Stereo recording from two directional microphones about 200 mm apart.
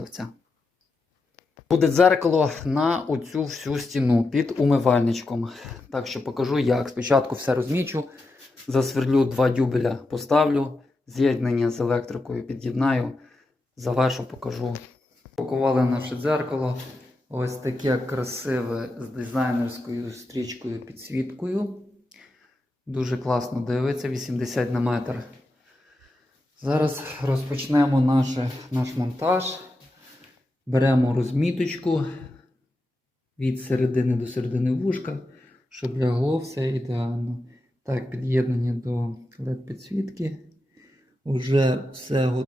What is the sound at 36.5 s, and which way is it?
Speech, 15° right (ahead or behind).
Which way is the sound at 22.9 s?
5° right (ahead or behind).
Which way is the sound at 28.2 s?
35° right (ahead or behind).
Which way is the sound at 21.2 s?
10° right (ahead or behind).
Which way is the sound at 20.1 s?
15° right (ahead or behind).